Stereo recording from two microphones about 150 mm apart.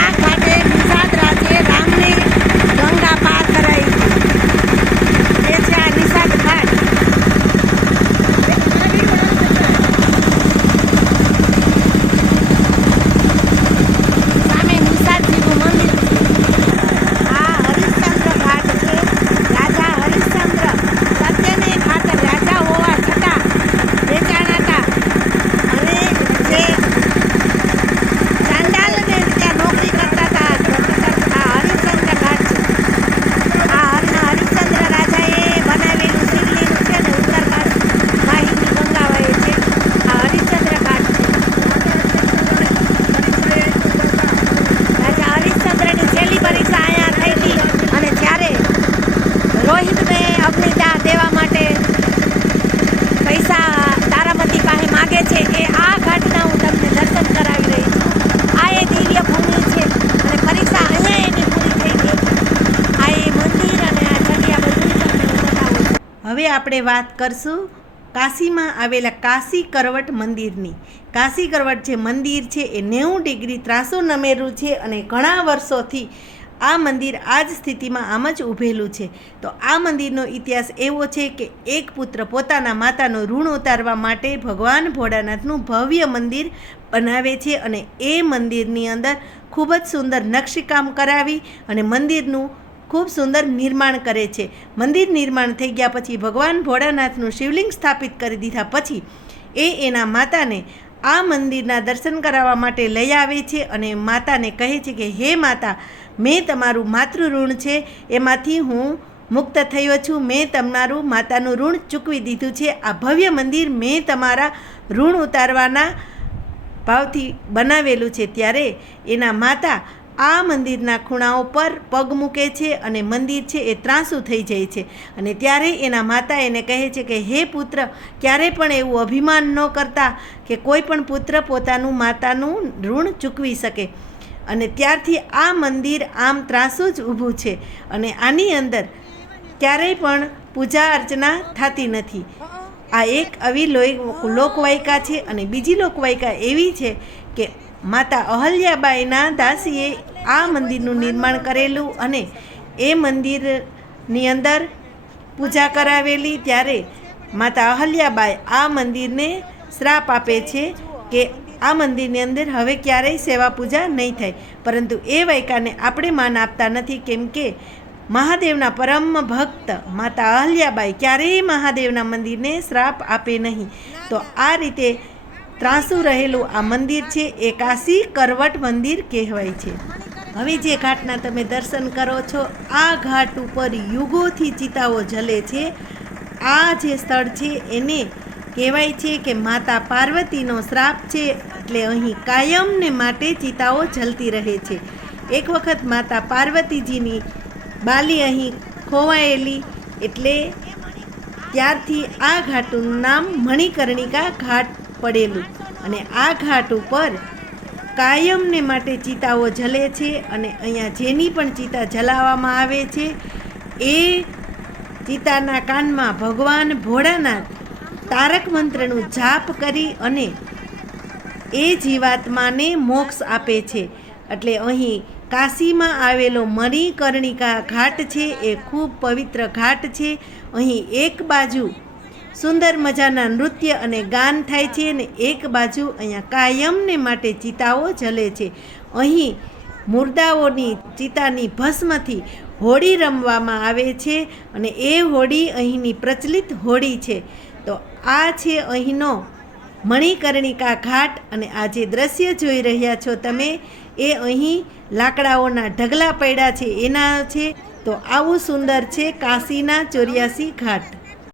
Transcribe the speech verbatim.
આ ઘાટે નિષાદ રાજે રામને ગંગા પાર કરાવી એ છે આ નિષાદ ઘાટ. સામે નિષાદજીનું મંદિર છે. આ હરિશ્ચંદ્ર ઘાટ છે. રાજા હરિશ્ચંદ્ર સત્યને ખાતર રાજા હોવા છતાં વેચાણા હતા અને જે ચાંડાલને ત્યાં નોકરી કરતા હતા. આ હરિશ્ચંદ્ર ઘાટ છે. આ હરિશ્ચંદ્ર રાજાએ બનાવેલું શિવલિંગ છે ને ઉત્તરકાંડ વાહિની ગંગા વહે છે. આ હરિશ્ચંદ્ર ઘાટ છે. રાજા હરિશ્ચંદ્રની છેલ્લી પરીક્ષા અહીંયા થઈ હતી અને જ્યારે રોહિતને અગ્નિદાહ દેવા માટે પૈસા તારામતી પાસે માગે છે એ આ ઘાટના હું તમને દર્શન કરાવી રહી છું. આ એ દિવ્ય ભૂમિ છે અને પરીક્ષા અહીંયા એની પૂરી થઈ ગઈ. આ એ મંદિર અને આ જગ્યા બધું તમને હું બતાવું છું. હવે આપણે વાત કરશું કાશીમાં આવેલા કાશી કરવટ મંદિરની. કાશી કરવટ જે મંદિર છે એ નેવું ડિગ્રી ત્રાસો નમેલું છે અને ઘણા વર્ષોથી આ મંદિર આ જ સ્થિતિમાં આમ જ ઊભેલું છે. તો આ મંદિરનો ઇતિહાસ એવો છે કે એક પુત્ર પોતાના માતાનું ઋણ ઉતારવા માટે ભગવાન ભોળાનાથનું ભવ્ય મંદિર બનાવે છે અને એ મંદિરની અંદર ખૂબ જ સુંદર નકશીકામ કરાવી અને મંદિરનું ખૂબ સુંદર નિર્માણ કરે છે. મંદિર નિર્માણ થઈ ગયા પછી ભગવાન ભોળાનાથનું શિવલિંગ સ્થાપિત કરી દીધા પછી એ એના માતાને આ મંદિરના દર્શન કરાવવા માટે લઈ આવે છે અને માતાને કહે છે કે હે માતા, મેં તમારું માતૃ ઋણ છે એમાંથી હું મુક્ત થયો છું. મેં તમારું માતાનું ઋણ ચૂકવી દીધું છે. આ ભવ્ય મંદિર મેં તમારા ઋણ ઉતારવાના ભાવથી બનાવેલું છે. ત્યારે એના માતા આ મંદિરના ખૂણાઓ પર પગ મૂકે છે અને મંદિર છે એ ત્રાંસું થઈ જાય છે. અને ત્યારે એના માતા એને કહે છે કે હે પુત્ર, ક્યારે પણ એવું અભિમાન ન કરતા કે કોઈ પણ પુત્ર પોતાનું માતાનું ઋણ ચૂકવી શકે. અને ત્યારથી આ મંદિર આમ ત્રાંસું જ ઊભું છે અને આની અંદર ક્યારેય પણ પૂજા અર્ચના થતી નથી. આ એક આવી લોકવાયકા છે. અને બીજી લોકવાયકા એવી છે કે માતા અહલ્યાબાઈના દાસીએ આ મંદિરનું નિર્માણ કરેલું અને એ મંદિરની અંદર પૂજા કરાવેલી. ત્યારે માતા અહલ્યાબાઈ આ મંદિરને શ્રાપ આપે છે કે આ મંદિરની અંદર હવે ક્યારેય સેવા પૂજા નહીં થાય. પરંતુ એ વાયકાને આપણે માન આપતા નથી, કેમ કે મહાદેવના પરમ ભક્ત માતા અહલ્યાબાઈ ક્યારેય મહાદેવના મંદિરને શ્રાપ આપે નહીં. તો આ રીતે ત્રાંસું રહેલું આ મંદિર છે એ કાશી કરવટ મંદિર કહેવાય છે. હવે જે ઘાટના તમે દર્શન કરો છો આ ઘાટ ઉપર યુગોથી ચિતાઓ જલે છે. આ જે સ્થળ છે એને કહેવાય છે કે માતા પાર્વતીનો શ્રાપ છે, એટલે અહીં કાયમને માટે ચિતાઓ જલતી રહે છે. એક વખત માતા પાર્વતીજીની બાલી અહીં ખોવાયેલી એટલે ત્યારથી આ ઘાટનું નામ મણિકર્ણિકા ઘાટ પડેલું. અને આ ઘાટ ઉપર કાયમને માટે ચિતાઓ જલે છે અને અહીંયા જેની પણ ચિતા જલાવવામાં આવે છે એ ચિતાના કાનમાં ભગવાન ભોળાનાથ તારક મંત્રનું જાપ કરી અને એ જીવાત્માને મોક્ષ આપે છે. એટલે અહીં કાશીમાં આવેલો મણિકર્ણિકા ઘાટ છે એ ખૂબ પવિત્ર ઘાટ છે. અહીં એક બાજુ સુંદર મજાના નૃત્ય અને ગાન થાય છે અને એક બાજુ અહીંયા કાયમને માટે ચિતાઓ જલે છે. અહીં મુર્દાઓની ચિતાની ભસ્મથી હોળી રમવામાં આવે છે અને એ હોળી અહીંની પ્રચલિત હોળી છે. તો આ છે અહીંનો મણિકર્ણિકા ઘાટ. અને આ જે દ્રશ્ય જોઈ રહ્યા છો તમે એ અહીં લાકડાઓના ઢગલા પડ્યા છે એના છે. તો આવું સુંદર છે કાશીના ચોર્યાસી ઘાટ.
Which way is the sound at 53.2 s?
5° right (ahead or behind).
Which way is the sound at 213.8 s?
5° left (ahead or behind).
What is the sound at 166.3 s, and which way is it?
A woman's voice, centre (ahead or behind).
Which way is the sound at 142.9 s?
Centre (ahead or behind).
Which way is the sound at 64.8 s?
35° left (ahead or behind).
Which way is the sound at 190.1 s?
Centre (ahead or behind).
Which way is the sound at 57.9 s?
25° left (ahead or behind).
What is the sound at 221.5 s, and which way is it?
A woman's voice, 5° left (ahead or behind).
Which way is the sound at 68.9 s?
Centre (ahead or behind).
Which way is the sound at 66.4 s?
5° right (ahead or behind).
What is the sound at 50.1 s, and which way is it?
Vehicle, centre (ahead or behind).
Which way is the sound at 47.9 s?
Centre (ahead or behind).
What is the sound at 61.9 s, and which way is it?
Vehicle, 30° left (ahead or behind).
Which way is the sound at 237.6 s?
5° left (ahead or behind).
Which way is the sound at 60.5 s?
Centre (ahead or behind).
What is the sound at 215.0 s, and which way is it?
A woman's voice, 5° left (ahead or behind).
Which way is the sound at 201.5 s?
Centre (ahead or behind).